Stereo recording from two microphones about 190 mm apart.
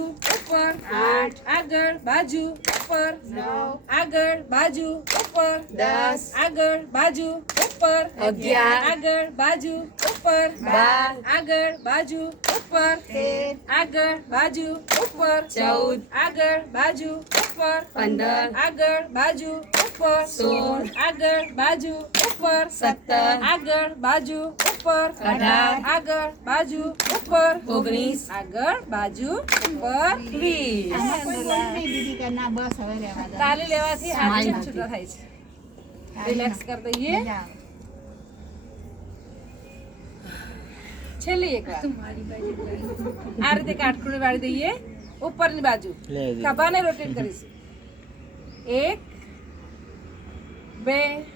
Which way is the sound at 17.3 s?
55° left (ahead or behind).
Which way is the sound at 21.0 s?
40° left (ahead or behind).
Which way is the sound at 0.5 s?
60° left (ahead or behind).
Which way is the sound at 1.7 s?
55° left (ahead or behind).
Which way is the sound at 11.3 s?
50° left (ahead or behind).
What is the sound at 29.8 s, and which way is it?
Speech, 20° right (ahead or behind).